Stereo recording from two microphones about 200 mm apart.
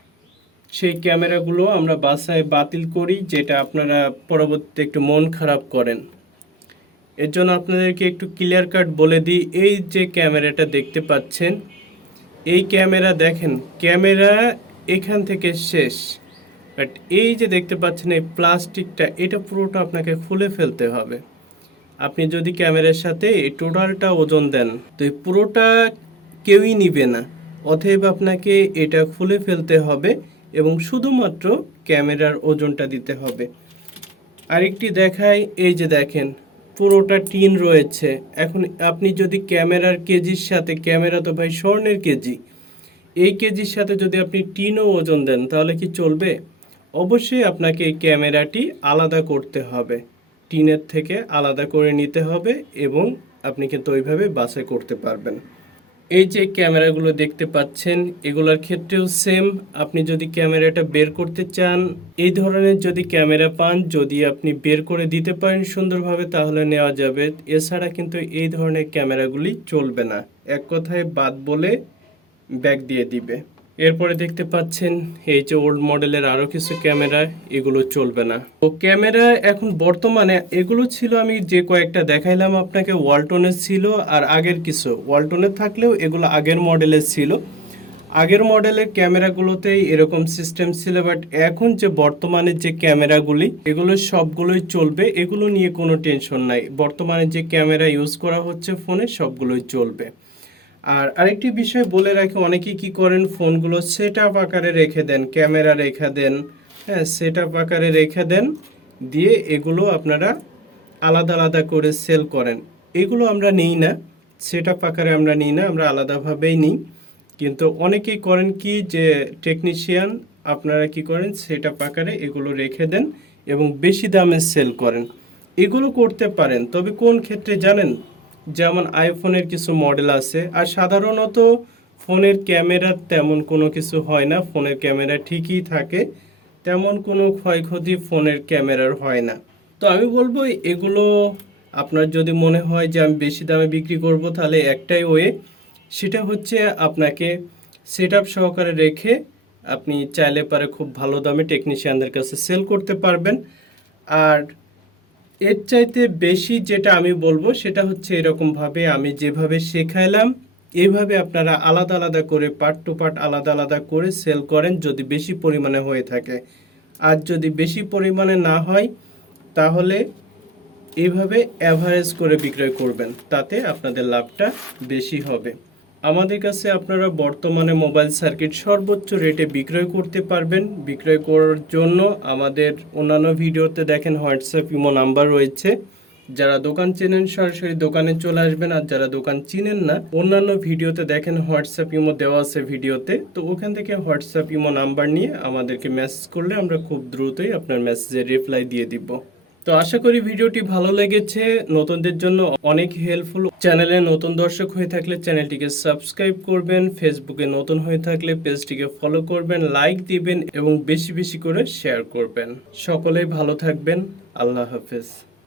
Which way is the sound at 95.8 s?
50° right (ahead or behind).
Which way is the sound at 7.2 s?
55° right (ahead or behind).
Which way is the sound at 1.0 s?
55° right (ahead or behind).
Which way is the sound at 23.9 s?
55° right (ahead or behind).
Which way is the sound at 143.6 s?
55° right (ahead or behind).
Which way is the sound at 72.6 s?
55° right (ahead or behind).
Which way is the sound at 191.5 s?
55° right (ahead or behind).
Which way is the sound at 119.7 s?
55° right (ahead or behind).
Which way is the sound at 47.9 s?
55° right (ahead or behind).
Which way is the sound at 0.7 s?
55° right (ahead or behind).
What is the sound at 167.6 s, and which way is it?
Speech, 55° right (ahead or behind).